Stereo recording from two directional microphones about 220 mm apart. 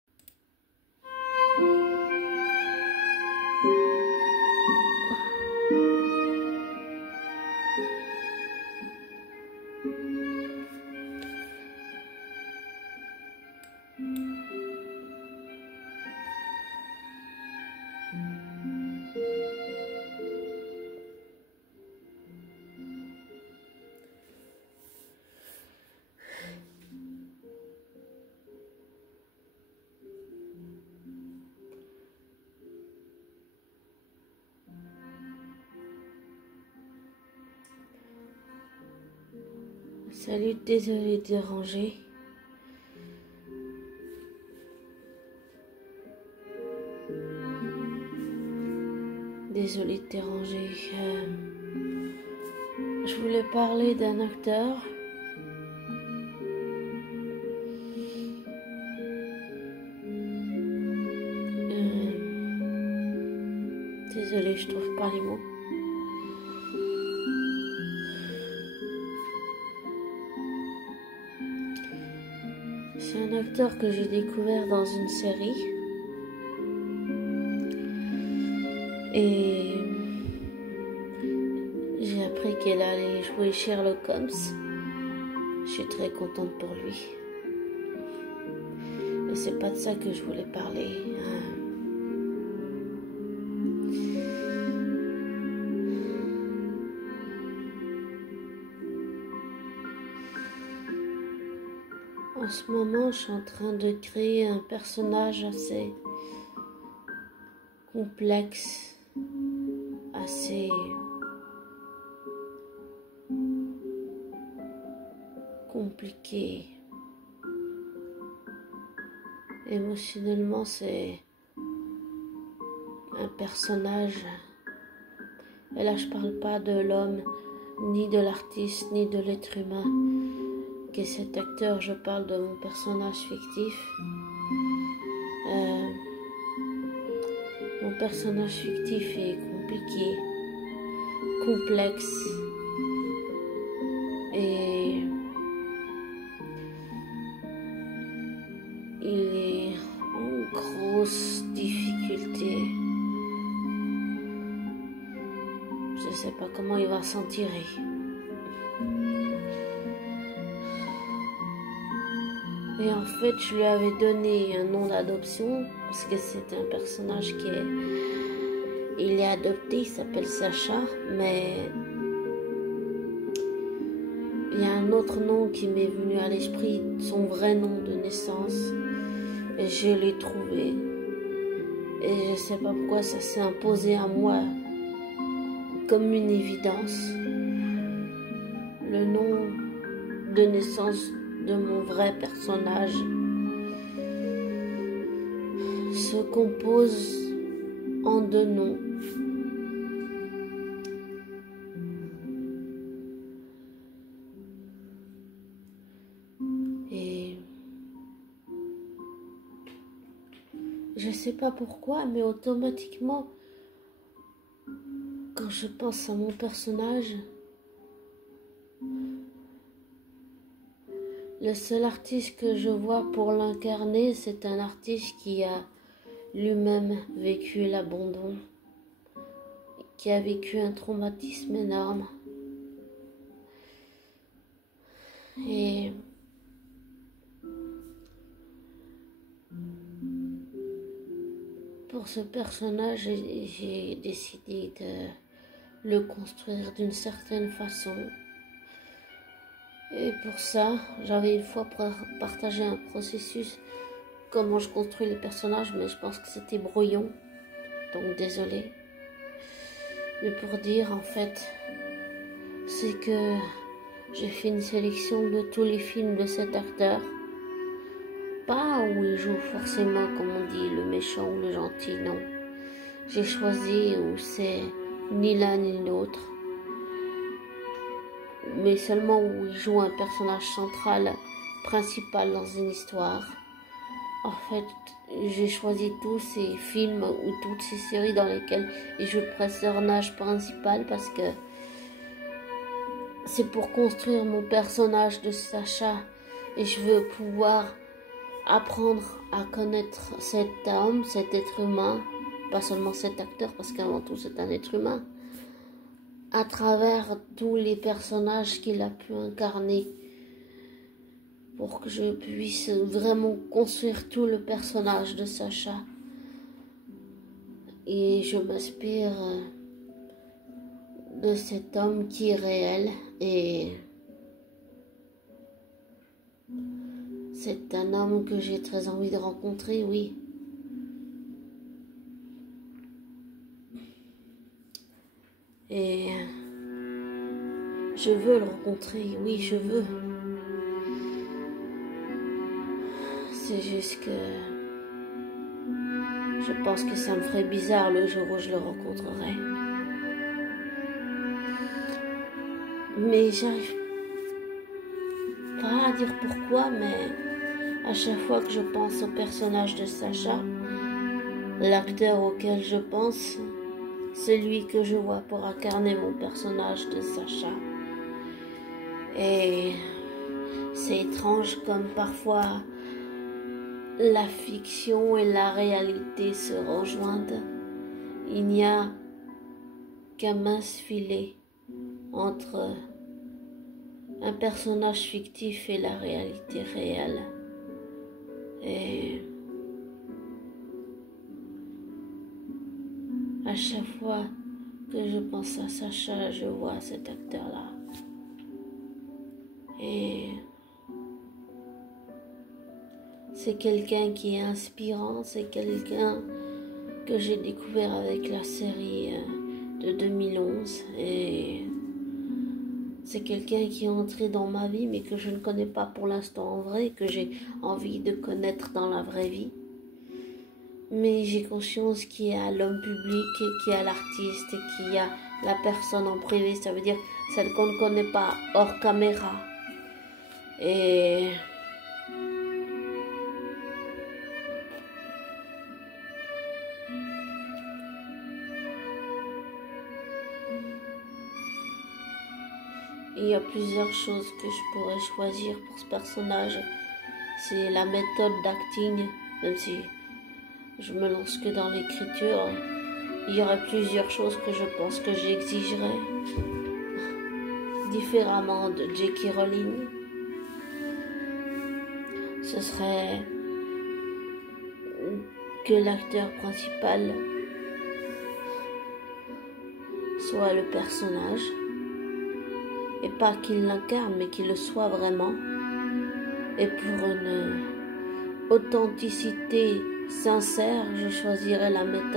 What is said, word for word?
Salut, désolé de déranger. Désolé de déranger. Euh, je voulais parler d'un acteur. Euh, désolé, je trouve pas les mots. C'est un acteur que j'ai découvert dans une série. Et j'ai appris qu'elle allait jouer Sherlock Holmes. Je suis très contente pour lui. Mais c'est pas de ça que je voulais parler. En ce moment, je suis en train de créer un personnage assez complexe, assez compliqué. Émotionnellement, c'est un personnage. Et là, je parle pas de l'homme, ni de l'artiste, ni de l'être humain qu'est cet acteur. Je parle de mon personnage fictif. Euh, mon personnage fictif est compliqué, complexe et il est en grosse difficulté. Je ne sais pas comment il va s'en tirer. Et en fait, je lui avais donné un nom d'adoption parce que c'est un personnage qui est, il est adopté, il s'appelle Sacha, mais il y a un autre nom qui m'est venu à l'esprit, son vrai nom de naissance, et je l'ai trouvé. Et je sais pas pourquoi ça s'est imposé à moi comme une évidence. Le nom de naissance de mon vrai personnage se compose en deux noms. Et je sais pas pourquoi, mais automatiquement, quand je pense à mon personnage, le seul artiste que je vois pour l'incarner, c'est un artiste qui a lui-même vécu l'abandon, qui a vécu un traumatisme énorme. Et pour ce personnage, j'ai décidé de le construire d'une certaine façon. Et pour ça, j'avais une fois partagé un processus, comment je construis les personnages, mais je pense que c'était brouillon, donc désolé. Mais pour dire, en fait, c'est que j'ai fait une sélection de tous les films de cet acteur. Pas où il joue forcément, comme on dit, le méchant ou le gentil, non. J'ai choisi où c'est ni l'un ni l'autre, mais seulement où il joue un personnage central, principal dans une histoire. En fait, j'ai choisi tous ces films ou toutes ces séries dans lesquelles il joue le personnage principal parce que c'est pour construire mon personnage de Sacha et je veux pouvoir apprendre à connaître cet homme, cet être humain, pas seulement cet acteur parce qu'avant tout c'est un être humain, à travers tous les personnages qu'il a pu incarner, pour que je puisse vraiment construire tout le personnage de Sacha. Et je m'inspire de cet homme qui est réel, et c'est un homme que j'ai très envie de rencontrer, oui. Et je veux le rencontrer, oui, je veux. C'est juste que je pense que ça me ferait bizarre le jour où je le rencontrerai. Mais j'arrive pas à dire pourquoi, mais à chaque fois que je pense au personnage de Sacha, l'acteur auquel je pense, c'est lui que je vois pour incarner mon personnage de Sacha. Et c'est étrange comme parfois la fiction et la réalité se rejoignent. Il n'y a qu'un mince filet entre un personnage fictif et la réalité réelle. Et à chaque fois que je pense à Sacha, je vois cet acteur-là. Et c'est quelqu'un qui est inspirant, c'est quelqu'un que j'ai découvert avec la série de deux mille onze. Et c'est quelqu'un qui est entré dans ma vie, mais que je ne connais pas pour l'instant en vrai, que j'ai envie de connaître dans la vraie vie. Mais j'ai conscience qu'il y a l'homme public, qu'il y a l'artiste, qu'il y a la personne en privé, ça veut dire celle qu'on ne connaît pas hors caméra. Et il y a plusieurs choses que je pourrais choisir pour ce personnage. C'est la méthode d'acting, même si je me lance que dans l'écriture. Il y aurait plusieurs choses que je pense que j'exigerais différemment de J K Rowling. Ce serait que l'acteur principal soit le personnage, et pas qu'il l'incarne, mais qu'il le soit vraiment. Et pour une authenticité sincère, je choisirais la méthode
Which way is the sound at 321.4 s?
45° right (ahead or behind).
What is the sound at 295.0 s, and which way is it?
Music, 45° right (ahead or behind).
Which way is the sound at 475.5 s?
45° left (ahead or behind).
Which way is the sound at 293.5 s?
30° right (ahead or behind).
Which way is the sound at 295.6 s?
30° right (ahead or behind).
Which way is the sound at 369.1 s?
45° right (ahead or behind).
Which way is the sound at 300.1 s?
50° right (ahead or behind).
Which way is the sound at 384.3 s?
35° right (ahead or behind).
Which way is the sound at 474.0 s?
40° right (ahead or behind).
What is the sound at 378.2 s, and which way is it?
Speech, 35° right (ahead or behind).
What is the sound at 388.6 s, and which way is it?
Speech, 35° right (ahead or behind).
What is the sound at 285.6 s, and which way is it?
Speech, 30° right (ahead or behind).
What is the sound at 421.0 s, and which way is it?
Speech, 50° right (ahead or behind).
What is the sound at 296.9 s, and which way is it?
Music, 45° right (ahead or behind).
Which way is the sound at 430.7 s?
45° right (ahead or behind).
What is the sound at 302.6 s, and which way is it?
Speech, 50° right (ahead or behind).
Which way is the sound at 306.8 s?
30° right (ahead or behind).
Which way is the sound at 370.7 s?
50° right (ahead or behind).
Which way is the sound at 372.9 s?
45° left (ahead or behind).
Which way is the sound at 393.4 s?
35° right (ahead or behind).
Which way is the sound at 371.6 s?
35° right (ahead or behind).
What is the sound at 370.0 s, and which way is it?
Music, 50° left (ahead or behind).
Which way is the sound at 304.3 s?
35° right (ahead or behind).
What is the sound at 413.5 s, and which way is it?
Speech, 40° right (ahead or behind).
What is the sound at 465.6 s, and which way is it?
Speech, 35° right (ahead or behind).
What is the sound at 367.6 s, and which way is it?
Music, 45° left (ahead or behind).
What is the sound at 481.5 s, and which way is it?
Speech, 40° right (ahead or behind).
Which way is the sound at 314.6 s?
45° right (ahead or behind).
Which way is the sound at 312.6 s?
30° right (ahead or behind).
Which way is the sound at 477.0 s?
10° right (ahead or behind).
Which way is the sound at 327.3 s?
50° right (ahead or behind).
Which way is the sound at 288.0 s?
30° right (ahead or behind).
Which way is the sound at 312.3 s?
45° right (ahead or behind).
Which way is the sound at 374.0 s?
45° right (ahead or behind).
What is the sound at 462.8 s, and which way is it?
Speech, 35° right (ahead or behind).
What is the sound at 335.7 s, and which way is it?
Speech, 40° right (ahead or behind).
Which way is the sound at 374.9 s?
40° right (ahead or behind).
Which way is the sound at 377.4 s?
45° left (ahead or behind).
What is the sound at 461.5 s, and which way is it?
Music, 45° left (ahead or behind).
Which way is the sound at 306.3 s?
30° right (ahead or behind).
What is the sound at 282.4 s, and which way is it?
Music, 50° right (ahead or behind).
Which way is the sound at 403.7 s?
40° right (ahead or behind).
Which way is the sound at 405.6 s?
40° right (ahead or behind).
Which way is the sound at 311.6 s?
30° right (ahead or behind).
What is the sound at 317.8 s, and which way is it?
Speech, 45° right (ahead or behind).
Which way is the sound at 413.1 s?
40° right (ahead or behind).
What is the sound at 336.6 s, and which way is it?
Music, 45° left (ahead or behind).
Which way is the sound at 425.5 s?
45° right (ahead or behind).